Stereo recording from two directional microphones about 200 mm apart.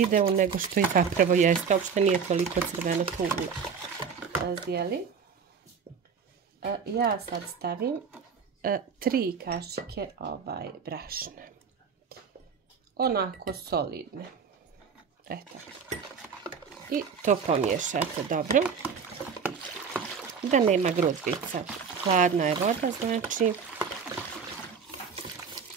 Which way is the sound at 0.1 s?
45° right (ahead or behind).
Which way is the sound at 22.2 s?
40° right (ahead or behind).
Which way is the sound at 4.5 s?
55° right (ahead or behind).